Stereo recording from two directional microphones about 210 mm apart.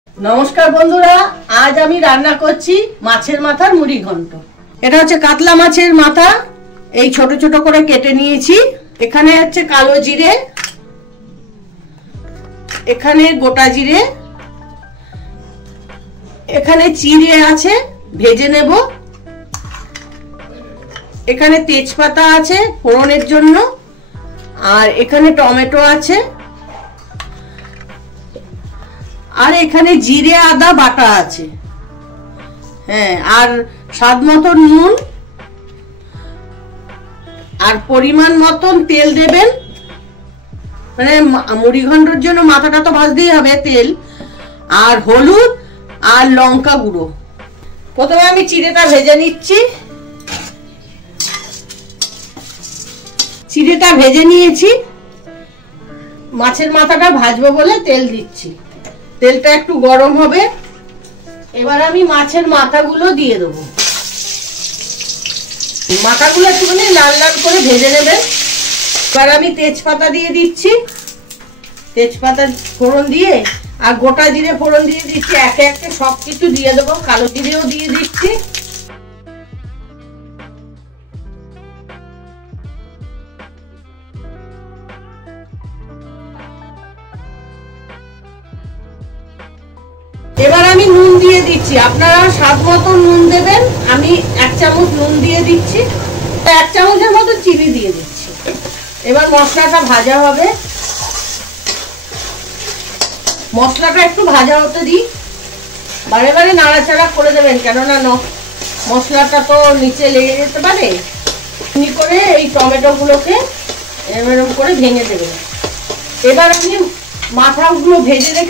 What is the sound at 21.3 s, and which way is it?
A woman's voice, 55° left (ahead or behind).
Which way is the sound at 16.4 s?
50° left (ahead or behind).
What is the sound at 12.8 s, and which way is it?
A woman's voice, 50° left (ahead or behind).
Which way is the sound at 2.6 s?
Centre (ahead or behind).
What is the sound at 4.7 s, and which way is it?
A woman's voice, 55° left (ahead or behind).